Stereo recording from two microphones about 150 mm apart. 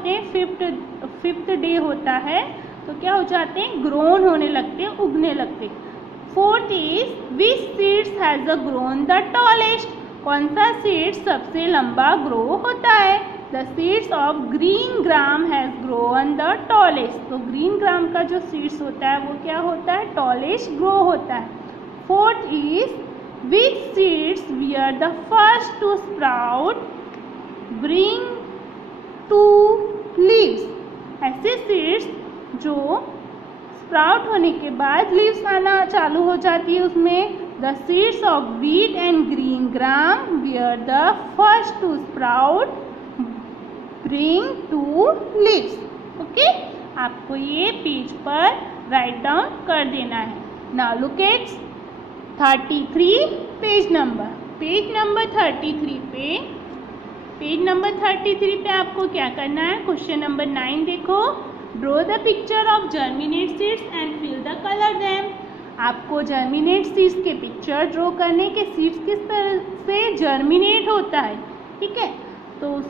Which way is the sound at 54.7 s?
5° right (ahead or behind).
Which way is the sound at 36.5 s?
20° right (ahead or behind).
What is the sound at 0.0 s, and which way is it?
A woman's voice, 15° right (ahead or behind).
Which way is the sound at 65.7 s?
15° right (ahead or behind).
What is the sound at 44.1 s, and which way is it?
A woman's voice, 20° right (ahead or behind).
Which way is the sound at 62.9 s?
Centre (ahead or behind).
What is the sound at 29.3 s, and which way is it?
A woman's voice, 15° right (ahead or behind).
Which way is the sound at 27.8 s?
15° right (ahead or behind).